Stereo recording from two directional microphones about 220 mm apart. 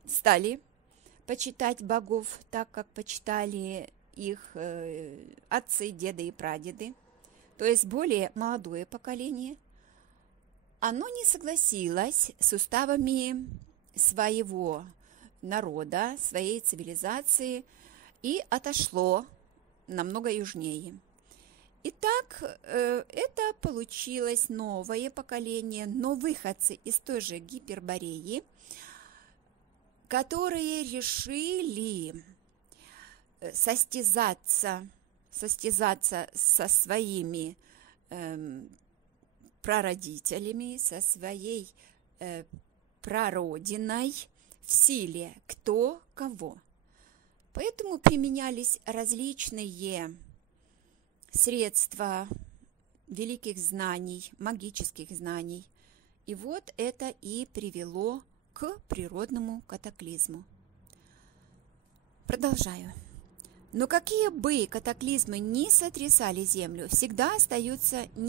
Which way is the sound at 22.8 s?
45° right (ahead or behind).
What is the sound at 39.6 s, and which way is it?
Speech, 45° right (ahead or behind).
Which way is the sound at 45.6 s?
40° right (ahead or behind).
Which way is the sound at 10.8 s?
35° right (ahead or behind).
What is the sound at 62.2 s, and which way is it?
A woman's voice, 45° right (ahead or behind).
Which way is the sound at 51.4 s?
45° right (ahead or behind).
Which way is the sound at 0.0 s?
45° right (ahead or behind).